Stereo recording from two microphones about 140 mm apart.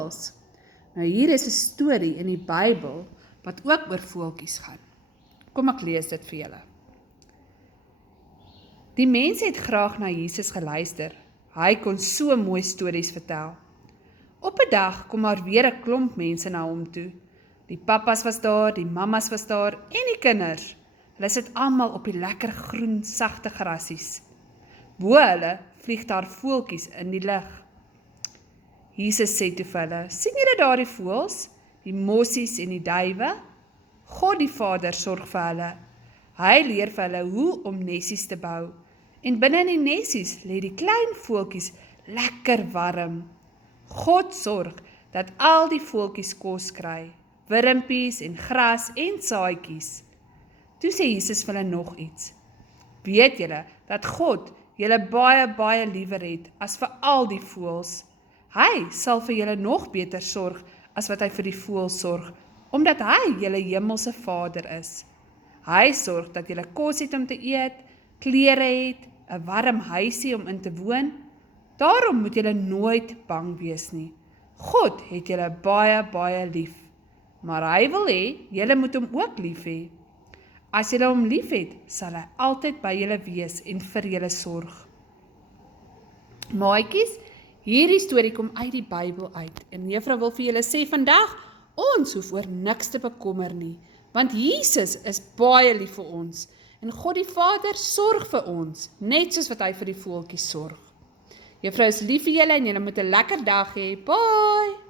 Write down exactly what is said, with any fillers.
Nou hier is 'n storie in die Bybel wat ook oor voeltjies gaan. Kom ek lees dit vir julle. Die mense het graag na Jesus geluister. Hy kon so mooi stories vertel. Op 'n dag kom daar weer 'n klomp mense na hom toe. Die pappas was daar, die mammas was daar en die kinders. Hulle sit almal op die lekker groen, sagte grassies. Bo hulle vlieg daar voeltjies in die lug. Jesus sê toe vir hulle, sien julle daar die voëls, die mossies en die duwe? God die Vader sorg vir hulle. Hy leer vir hulle hoe om nesies te bou. En binne in die nesies lê die klein voeltjies lekker warm. God sorg dat al die voeltjies kos kry, wurmpies en gras en saadjies. Toe sê Jesus vir hulle nog iets. Weet julle dat God julle baie baie liewer het as vir al die voëls? Hy sal vir julle nog beter sorg as wat hy vir die voëls sorg, omdat hy julle hemelse Vader is. Hy sorg dat julle kos het om te eet, klere het, 'n warm huisie om in te woon. Daarom moet julle nooit bang wees nie. God het julle baie baie lief, maar hy wil hê julle moet hom ook lief hê. As julle hom lief het, sal hy altyd by julle wees en vir julle sorg. Maatjies, hierdie storie kom uit die Bybel uit en juffrou wil vir julle sê vandag, ons hoef oor niks te bekommer nie, want Jesus is baie lief vir ons en God die Vader sorg vir ons, net soos wat hy vir die voeltjies sorg. Juffrou is lief vir julle en julle moet 'n lekker dag hê. Bye!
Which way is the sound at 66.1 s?
20° right (ahead or behind).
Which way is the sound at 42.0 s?
20° right (ahead or behind).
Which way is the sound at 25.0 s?
20° right (ahead or behind).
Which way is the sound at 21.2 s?
20° right (ahead or behind).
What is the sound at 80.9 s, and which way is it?
Speech, 20° right (ahead or behind).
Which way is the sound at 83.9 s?
20° right (ahead or behind).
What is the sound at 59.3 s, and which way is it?
A woman's voice, 20° right (ahead or behind).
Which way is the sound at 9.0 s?
25° right (ahead or behind).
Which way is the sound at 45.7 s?
20° right (ahead or behind).